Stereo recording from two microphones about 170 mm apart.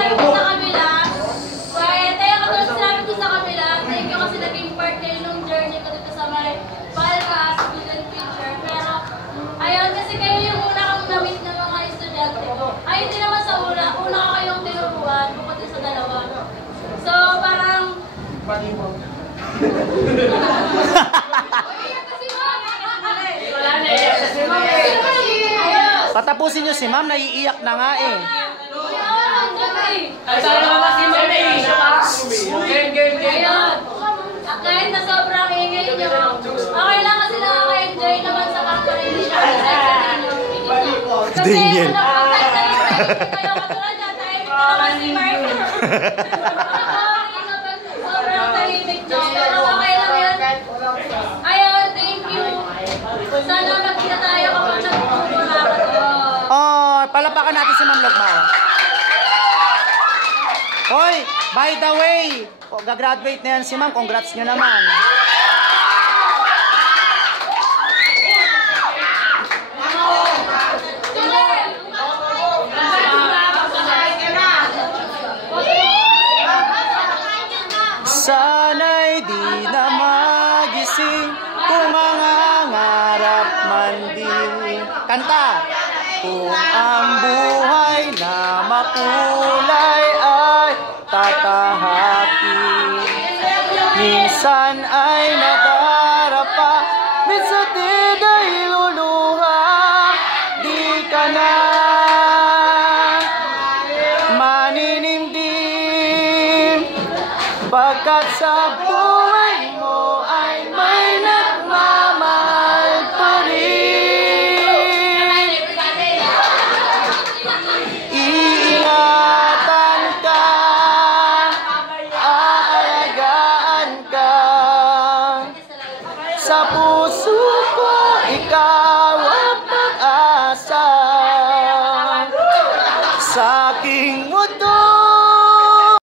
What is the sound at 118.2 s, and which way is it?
Music, 35° right (ahead or behind).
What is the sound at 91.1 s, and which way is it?
Music, 10° right (ahead or behind).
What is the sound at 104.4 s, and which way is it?
Music, 35° right (ahead or behind).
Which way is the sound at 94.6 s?
35° right (ahead or behind).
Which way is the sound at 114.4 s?
30° right (ahead or behind).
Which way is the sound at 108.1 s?
30° right (ahead or behind).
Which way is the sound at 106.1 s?
30° right (ahead or behind).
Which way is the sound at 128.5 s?
35° right (ahead or behind).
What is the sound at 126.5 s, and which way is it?
Music, 30° right (ahead or behind).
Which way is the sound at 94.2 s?
10° right (ahead or behind).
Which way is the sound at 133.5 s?
35° right (ahead or behind).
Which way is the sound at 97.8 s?
30° right (ahead or behind).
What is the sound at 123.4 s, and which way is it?
Music, 30° right (ahead or behind).